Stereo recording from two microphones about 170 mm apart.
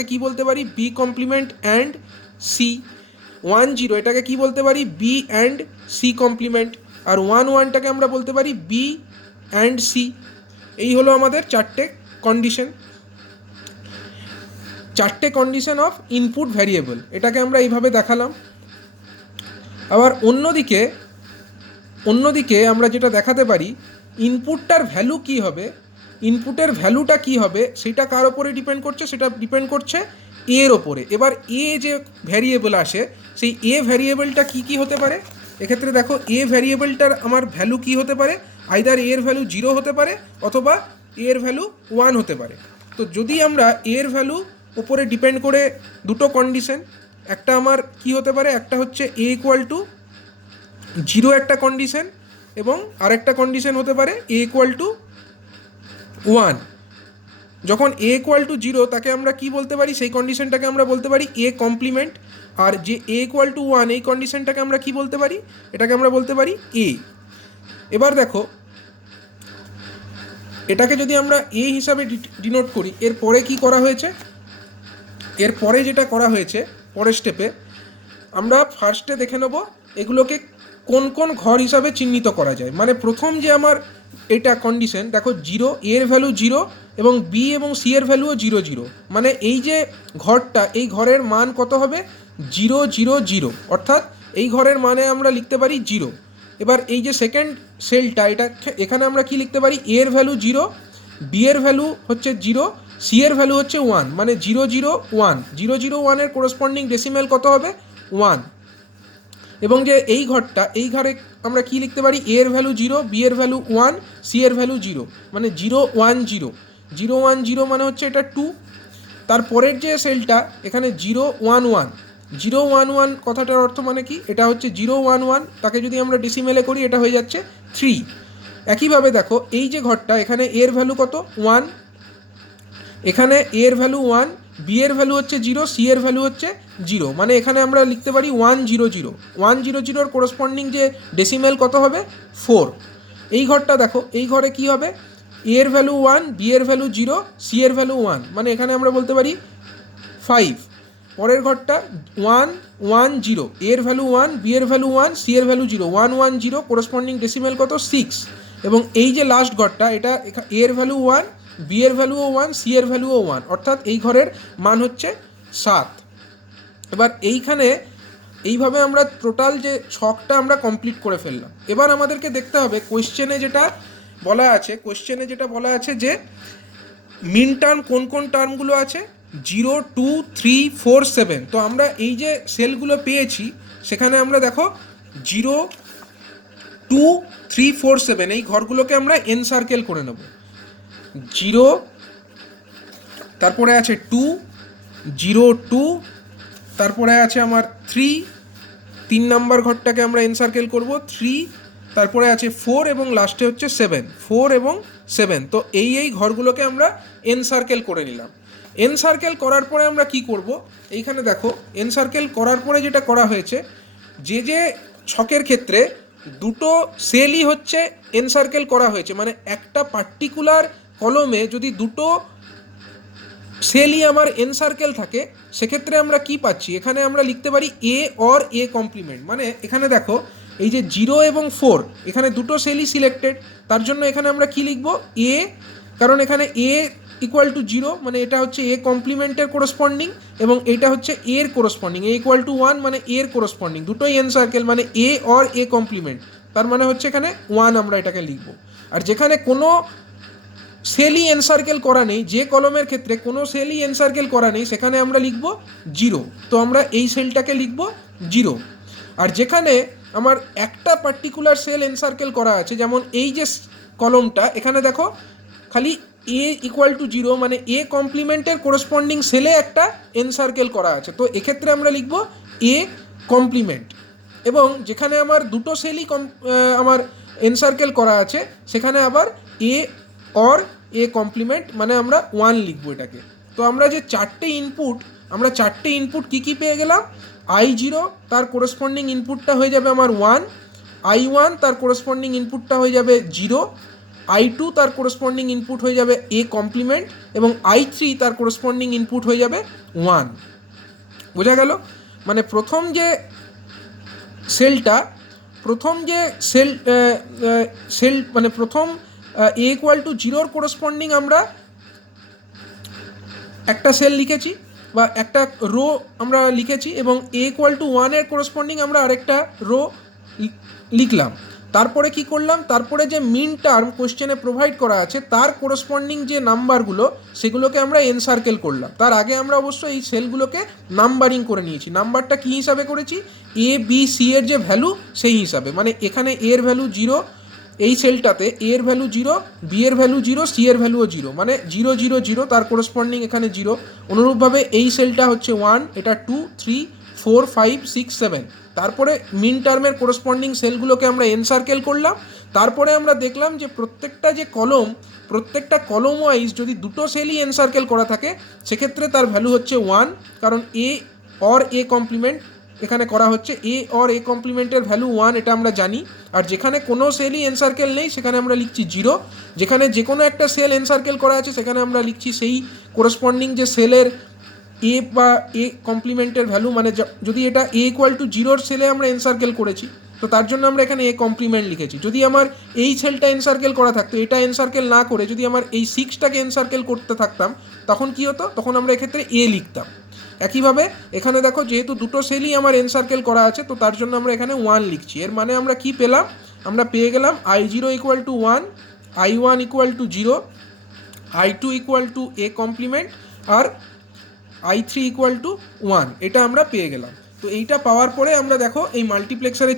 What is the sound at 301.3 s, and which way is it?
A woman's voice, 40° left (ahead or behind).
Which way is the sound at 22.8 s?
35° left (ahead or behind).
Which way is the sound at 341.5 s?
30° left (ahead or behind).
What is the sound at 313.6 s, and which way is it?
A woman's voice, 35° left (ahead or behind).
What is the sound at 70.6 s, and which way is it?
Speech, 40° left (ahead or behind).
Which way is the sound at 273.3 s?
30° left (ahead or behind).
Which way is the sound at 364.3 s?
30° left (ahead or behind).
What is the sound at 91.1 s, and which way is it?
Speech, 35° left (ahead or behind).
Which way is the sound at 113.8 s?
35° left (ahead or behind).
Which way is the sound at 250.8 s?
35° left (ahead or behind).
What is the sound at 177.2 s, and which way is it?
Speech, 45° left (ahead or behind).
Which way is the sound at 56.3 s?
45° left (ahead or behind).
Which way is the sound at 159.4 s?
35° left (ahead or behind).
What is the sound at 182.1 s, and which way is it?
Speech, 40° left (ahead or behind).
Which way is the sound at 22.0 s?
30° left (ahead or behind).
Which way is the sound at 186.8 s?
50° left (ahead or behind).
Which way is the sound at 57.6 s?
45° left (ahead or behind).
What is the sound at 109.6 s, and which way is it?
Speech, 35° left (ahead or behind).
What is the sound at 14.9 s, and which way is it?
A man's voice, 35° left (ahead or behind).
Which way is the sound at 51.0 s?
45° left (ahead or behind).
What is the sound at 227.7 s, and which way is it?
Speech, 35° left (ahead or behind).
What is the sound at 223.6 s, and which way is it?
Speech, 40° left (ahead or behind).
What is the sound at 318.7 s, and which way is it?
A woman's voice, 35° left (ahead or behind).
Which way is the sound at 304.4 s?
30° left (ahead or behind).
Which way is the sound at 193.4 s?
50° left (ahead or behind).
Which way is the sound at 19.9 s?
35° left (ahead or behind).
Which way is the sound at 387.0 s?
30° left (ahead or behind).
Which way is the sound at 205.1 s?
45° left (ahead or behind).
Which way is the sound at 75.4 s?
40° left (ahead or behind).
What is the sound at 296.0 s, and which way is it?
A woman's voice, 30° left (ahead or behind).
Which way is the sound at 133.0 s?
35° left (ahead or behind).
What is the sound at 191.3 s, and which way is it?
Speech, 35° left (ahead or behind).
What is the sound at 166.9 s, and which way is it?
Speech, 35° left (ahead or behind).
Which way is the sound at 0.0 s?
35° left (ahead or behind).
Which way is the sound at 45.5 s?
45° left (ahead or behind).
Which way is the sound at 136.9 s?
30° left (ahead or behind).